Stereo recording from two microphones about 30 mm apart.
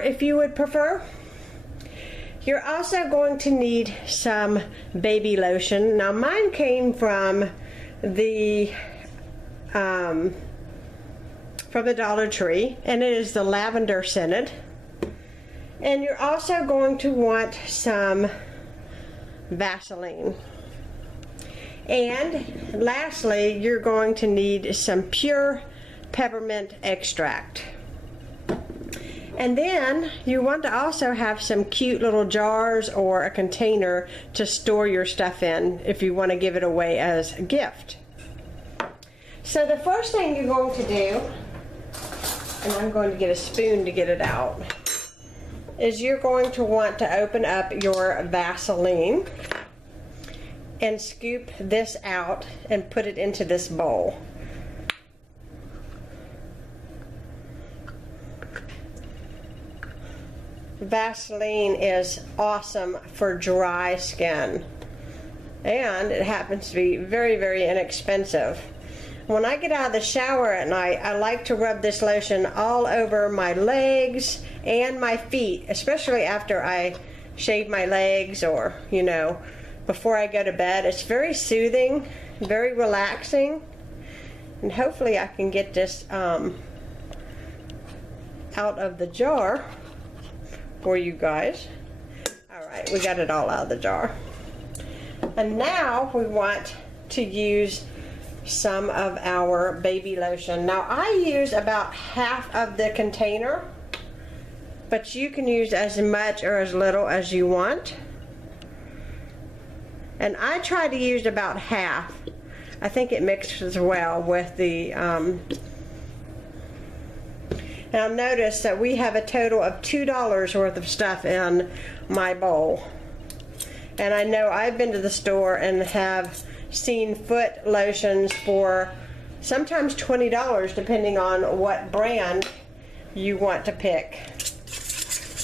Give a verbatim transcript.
if you would prefer. You're also going to need some baby lotion. Now mine came from the um, from the Dollar Tree, and it is the lavender scented. And you're also going to want some Vaseline. And lastly, you're going to need some pure peppermint extract. And then you want to also have some cute little jars or a container to store your stuff in if you want to give it away as a gift. So the first thing you're going to do, and I'm going to get a spoon to get it out, is you're going to want to open up your Vaseline and scoop this out and put it into this bowl. Vaseline is awesome for dry skin, and it happens to be very, very inexpensive. When I get out of the shower at night, I like to rub this lotion all over my legs and my feet, especially after I shave my legs, or, you know, before I go to bed. It's very soothing, very relaxing, and hopefully I can get this um, out of the jar for you guys. Alright, we got it all out of the jar. And now we want to use some of our baby lotion. Now I use about half of the container, but you can use as much or as little as you want. And I try to use about half. I think it mixes well with the um, now notice that we have a total of two dollars worth of stuff in my bowl. And I know I've been to the store and have seen foot lotions for sometimes twenty dollars, depending on what brand you want to pick.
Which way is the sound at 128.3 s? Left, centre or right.
Centre.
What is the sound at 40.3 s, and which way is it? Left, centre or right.
A woman's voice, centre.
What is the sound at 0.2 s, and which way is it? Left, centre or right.
Speech, left.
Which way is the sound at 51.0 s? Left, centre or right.
Centre.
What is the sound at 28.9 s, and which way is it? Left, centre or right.
A woman's voice, centre.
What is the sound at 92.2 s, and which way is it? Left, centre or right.
Dishes, centre.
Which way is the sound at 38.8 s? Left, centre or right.
Centre.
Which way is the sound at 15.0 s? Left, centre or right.
Centre.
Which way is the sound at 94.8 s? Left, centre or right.
Centre.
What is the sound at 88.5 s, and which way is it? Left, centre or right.
Speech, centre.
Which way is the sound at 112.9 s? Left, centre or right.
Centre.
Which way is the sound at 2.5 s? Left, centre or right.
Centre.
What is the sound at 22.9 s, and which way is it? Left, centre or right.
Cutlery, centre.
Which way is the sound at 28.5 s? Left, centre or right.
Centre.